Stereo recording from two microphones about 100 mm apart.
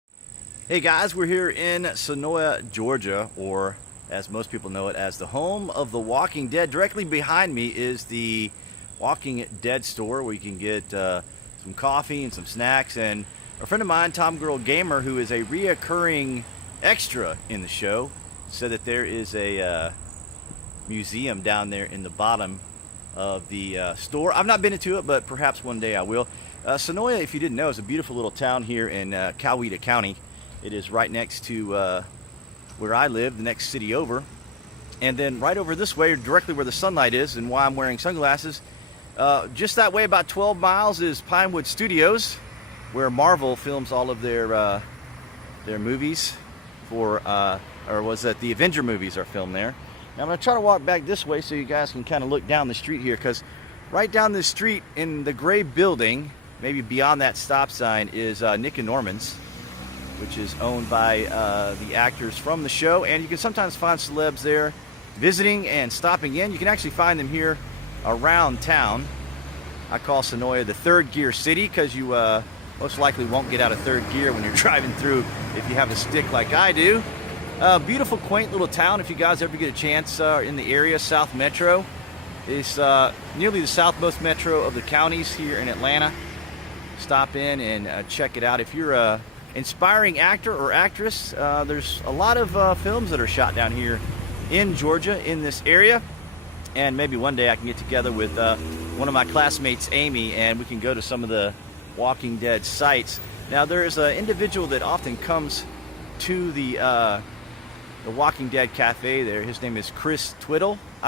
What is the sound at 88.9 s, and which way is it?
Speech, 55° left (ahead or behind).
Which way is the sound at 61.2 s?
75° left (ahead or behind).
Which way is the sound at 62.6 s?
50° left (ahead or behind).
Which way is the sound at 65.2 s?
50° left (ahead or behind).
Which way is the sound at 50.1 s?
65° left (ahead or behind).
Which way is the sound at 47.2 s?
40° left (ahead or behind).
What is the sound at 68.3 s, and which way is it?
Speech, 50° left (ahead or behind).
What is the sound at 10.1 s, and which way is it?
Speech, 70° left (ahead or behind).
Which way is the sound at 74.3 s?
40° left (ahead or behind).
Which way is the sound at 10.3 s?
45° left (ahead or behind).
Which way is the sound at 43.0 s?
55° left (ahead or behind).